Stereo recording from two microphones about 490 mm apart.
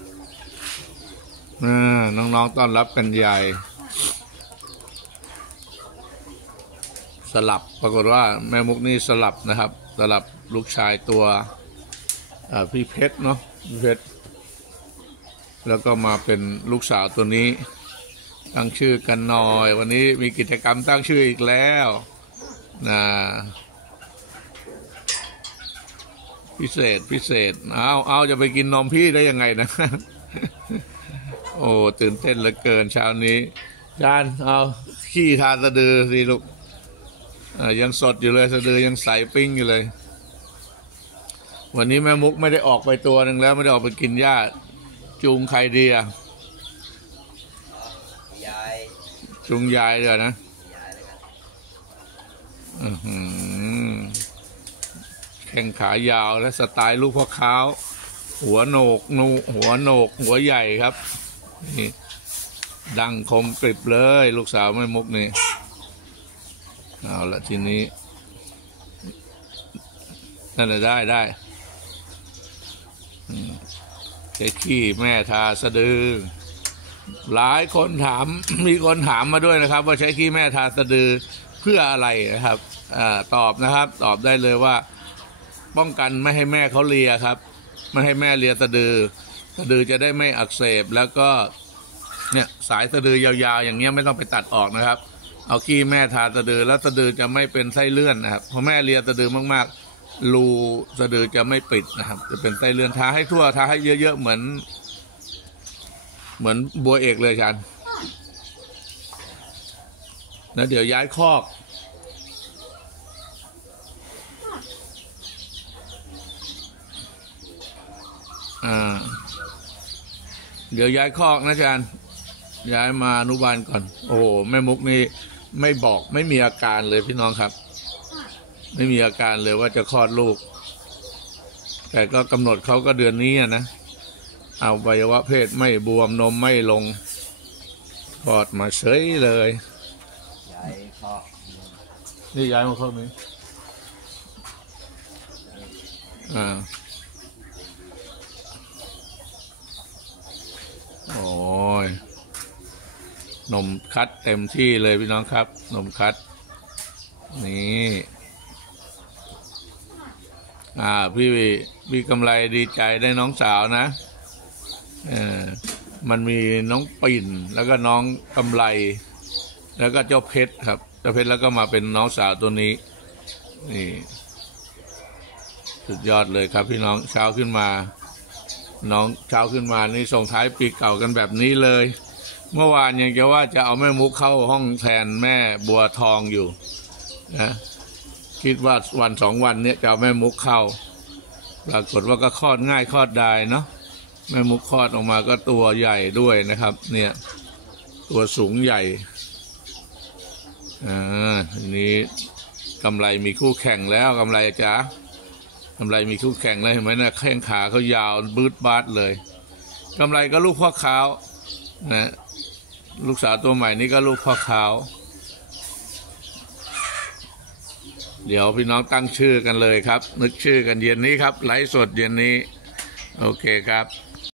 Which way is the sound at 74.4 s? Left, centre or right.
Left.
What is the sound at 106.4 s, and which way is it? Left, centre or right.
Speech, left.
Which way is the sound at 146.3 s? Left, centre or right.
Left.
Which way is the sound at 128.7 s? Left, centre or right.
Left.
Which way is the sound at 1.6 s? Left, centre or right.
Left.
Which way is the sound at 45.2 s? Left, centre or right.
Left.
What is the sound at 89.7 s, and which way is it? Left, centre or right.
Speech, left.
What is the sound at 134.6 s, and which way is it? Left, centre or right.
Speech, left.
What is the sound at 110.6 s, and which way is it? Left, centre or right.
Speech, left.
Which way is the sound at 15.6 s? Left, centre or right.
Left.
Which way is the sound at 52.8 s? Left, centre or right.
Left.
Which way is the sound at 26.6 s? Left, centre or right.
Left.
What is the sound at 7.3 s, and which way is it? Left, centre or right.
Speech, left.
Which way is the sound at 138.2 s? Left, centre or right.
Left.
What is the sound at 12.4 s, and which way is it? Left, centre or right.
Speech, left.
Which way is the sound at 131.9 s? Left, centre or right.
Left.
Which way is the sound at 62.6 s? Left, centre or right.
Left.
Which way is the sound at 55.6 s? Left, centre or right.
Left.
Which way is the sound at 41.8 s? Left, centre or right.
Left.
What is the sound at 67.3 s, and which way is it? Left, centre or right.
Speech, left.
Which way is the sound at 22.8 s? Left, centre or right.
Left.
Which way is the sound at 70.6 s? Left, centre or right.
Left.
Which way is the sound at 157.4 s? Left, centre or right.
Left.